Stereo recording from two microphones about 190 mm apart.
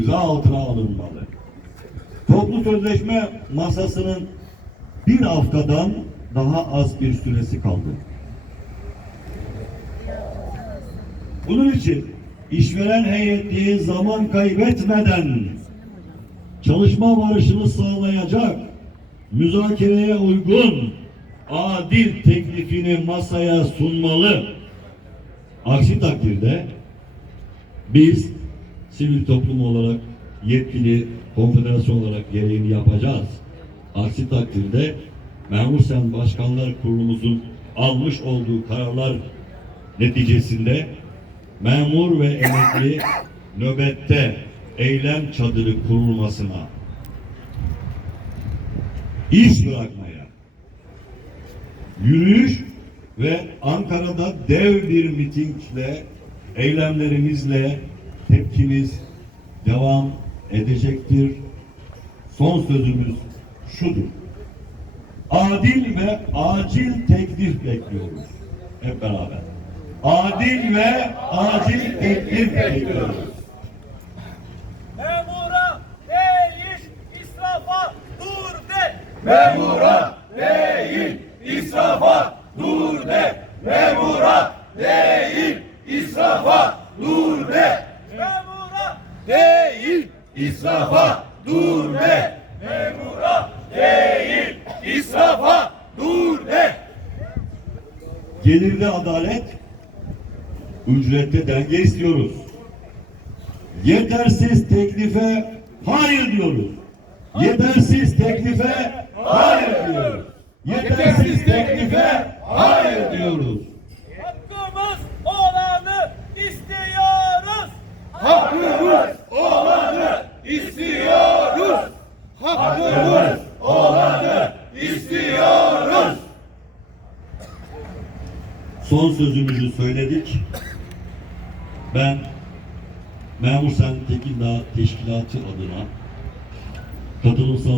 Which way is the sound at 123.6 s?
75° right (ahead or behind).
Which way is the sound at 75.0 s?
25° left (ahead or behind).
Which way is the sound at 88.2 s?
20° left (ahead or behind).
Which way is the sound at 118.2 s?
75° right (ahead or behind).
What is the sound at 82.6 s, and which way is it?
Battle cry, 70° right (ahead or behind).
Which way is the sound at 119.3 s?
75° right (ahead or behind).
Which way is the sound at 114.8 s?
25° left (ahead or behind).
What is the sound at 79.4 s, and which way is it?
Battle cry, 65° right (ahead or behind).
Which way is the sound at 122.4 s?
75° right (ahead or behind).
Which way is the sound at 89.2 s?
65° right (ahead or behind).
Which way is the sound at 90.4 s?
65° right (ahead or behind).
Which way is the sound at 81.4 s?
70° right (ahead or behind).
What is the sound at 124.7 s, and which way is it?
Crowd, 75° right (ahead or behind).